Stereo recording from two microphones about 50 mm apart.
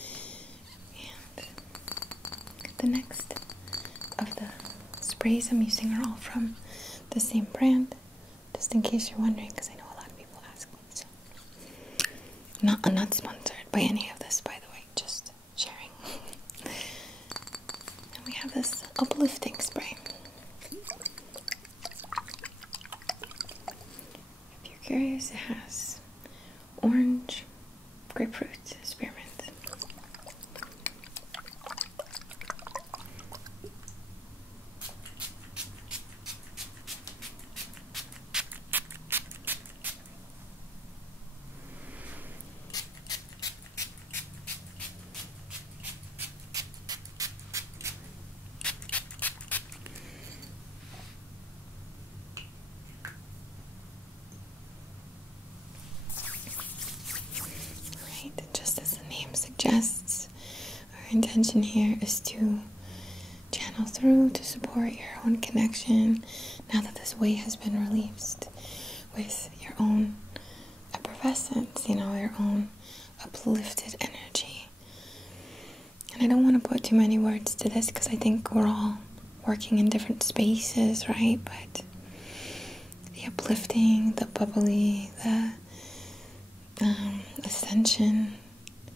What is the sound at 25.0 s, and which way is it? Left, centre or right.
Speech, centre.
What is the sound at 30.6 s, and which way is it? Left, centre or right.
Chewing, left.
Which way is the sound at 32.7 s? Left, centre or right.
Right.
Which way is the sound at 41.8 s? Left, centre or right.
Right.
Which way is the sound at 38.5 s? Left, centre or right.
Right.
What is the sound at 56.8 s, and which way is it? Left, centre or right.
Squish, centre.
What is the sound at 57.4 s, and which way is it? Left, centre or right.
Whispering, centre.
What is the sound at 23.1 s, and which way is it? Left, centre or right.
Drip, centre.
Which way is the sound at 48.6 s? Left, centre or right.
Left.